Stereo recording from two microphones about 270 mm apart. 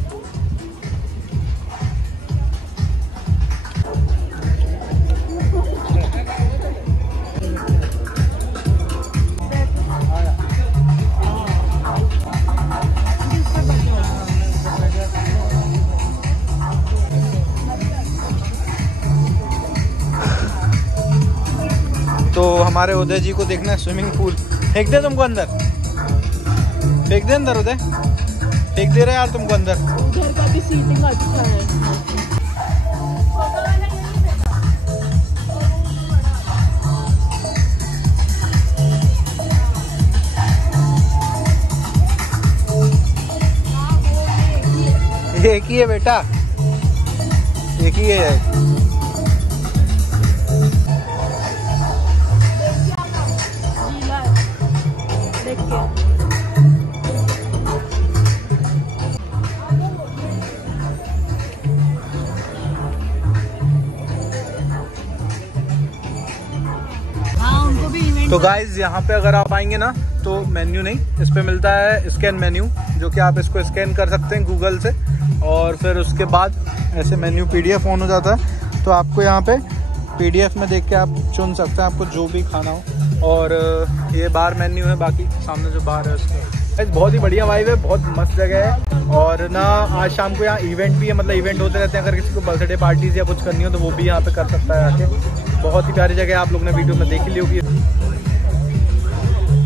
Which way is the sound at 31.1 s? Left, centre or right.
Right.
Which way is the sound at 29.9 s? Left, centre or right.
Right.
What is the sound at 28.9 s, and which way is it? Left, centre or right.
Speech, centre.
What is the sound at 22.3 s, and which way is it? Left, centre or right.
Speech, centre.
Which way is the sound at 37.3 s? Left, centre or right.
Right.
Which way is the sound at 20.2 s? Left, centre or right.
Centre.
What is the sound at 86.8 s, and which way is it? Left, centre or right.
Speech, centre.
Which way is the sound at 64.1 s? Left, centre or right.
Left.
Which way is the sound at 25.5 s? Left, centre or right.
Right.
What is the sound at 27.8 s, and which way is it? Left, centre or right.
Music, right.